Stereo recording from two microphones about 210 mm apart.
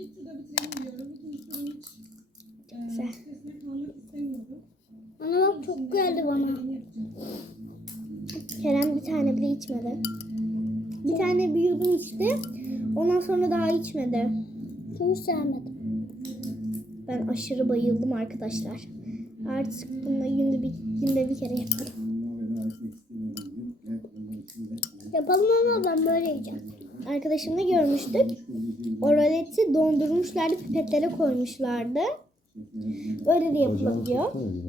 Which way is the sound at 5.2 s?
45° left (ahead or behind).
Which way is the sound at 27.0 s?
Centre (ahead or behind).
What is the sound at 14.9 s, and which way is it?
A child's voice, 45° left (ahead or behind).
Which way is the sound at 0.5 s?
55° left (ahead or behind).